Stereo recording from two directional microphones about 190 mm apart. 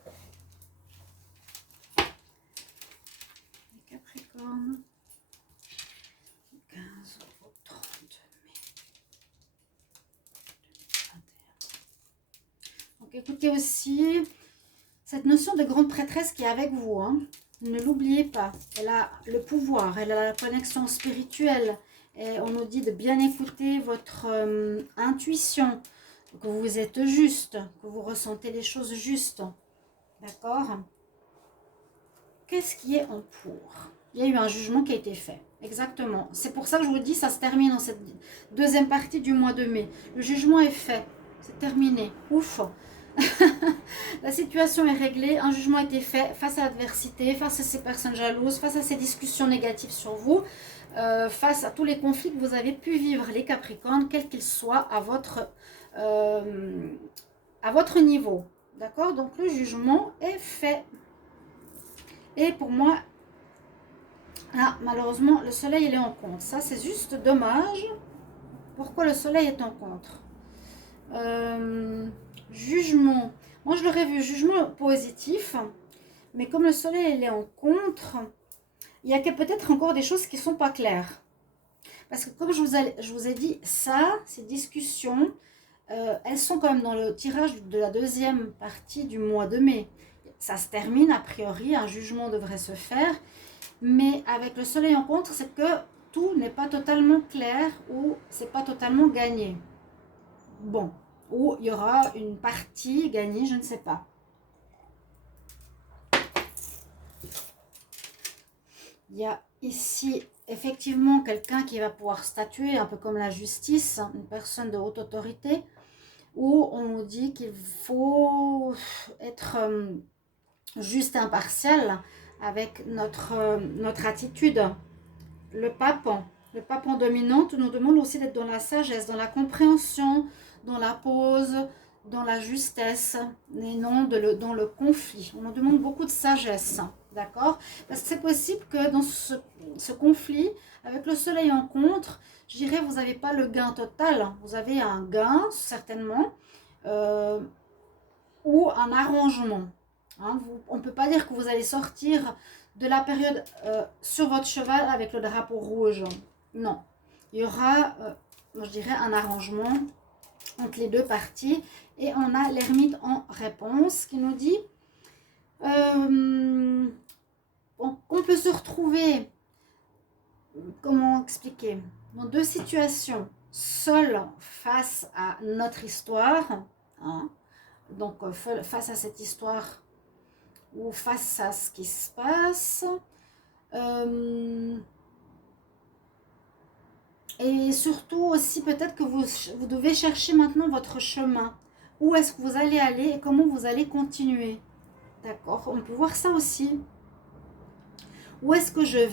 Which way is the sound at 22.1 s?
50° right (ahead or behind).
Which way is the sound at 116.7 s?
50° right (ahead or behind).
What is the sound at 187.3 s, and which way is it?
A woman's voice, 45° right (ahead or behind).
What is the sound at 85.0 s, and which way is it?
Speech, 45° right (ahead or behind).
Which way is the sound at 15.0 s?
45° right (ahead or behind).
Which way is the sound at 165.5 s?
45° right (ahead or behind).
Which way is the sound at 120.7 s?
50° right (ahead or behind).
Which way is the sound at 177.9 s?
50° right (ahead or behind).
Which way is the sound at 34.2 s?
45° right (ahead or behind).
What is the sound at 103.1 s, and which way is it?
A woman's voice, 55° right (ahead or behind).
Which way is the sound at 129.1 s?
50° right (ahead or behind).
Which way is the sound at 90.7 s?
45° right (ahead or behind).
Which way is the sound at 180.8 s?
45° right (ahead or behind).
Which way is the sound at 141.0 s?
50° right (ahead or behind).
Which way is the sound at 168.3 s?
45° right (ahead or behind).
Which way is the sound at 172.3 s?
50° right (ahead or behind).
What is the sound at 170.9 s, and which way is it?
Speech, 50° right (ahead or behind).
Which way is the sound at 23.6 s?
50° right (ahead or behind).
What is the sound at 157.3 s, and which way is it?
Speech, 50° right (ahead or behind).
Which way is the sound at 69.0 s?
55° right (ahead or behind).